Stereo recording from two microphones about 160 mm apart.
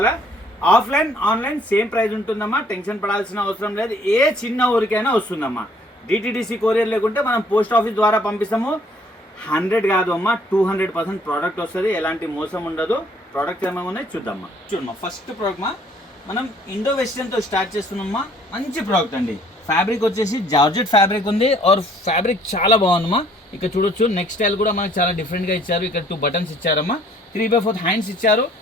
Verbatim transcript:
Offline online same price ఉంటుందమ్మా, tension పడాల్సిన అవసరం లేదు. ఏ చిన్న ఊరికైనా వస్తుందమ్మా. డిటిడిసి కొరియర్ లేకుంటే మనం పోస్ట్ ఆఫీస్ ద్వారా పంపిస్తాము. హండ్రెడ్ కాదు అమ్మా, టూ హండ్రెడ్ పర్సెంట్ ప్రోడక్ట్ వస్తుంది, ఎలాంటి మోసం ఉండదు. ప్రోడక్ట్ ఏమేమి ఉన్నాయి చూద్దామా. చూడమ్మా, ఫస్ట్ ప్రోడక్ట్ మా మనం ఇండో వెస్టర్న్తో స్టార్ట్ చేస్తున్నామా. మంచి ప్రోడక్ట్ అండి. ఫ్యాబ్రిక్ వచ్చేసి జార్జెట్ ఫ్యాబ్రిక్ ఉంది, ఆర్ ఫ్యాబ్రిక్ చాలా బాగుందమ్మా. ఇక్కడ చూడొచ్చు నెక్ స్టైల్ కూడా మనకి చాలా డిఫరెంట్గా ఇచ్చారు. ఇక్కడ two buttons ఇచ్చారమ్మా, three by fourth hands ఇచ్చారు.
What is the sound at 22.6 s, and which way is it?
Speech, 35° left (ahead or behind).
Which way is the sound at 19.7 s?
20° left (ahead or behind).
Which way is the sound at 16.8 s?
20° left (ahead or behind).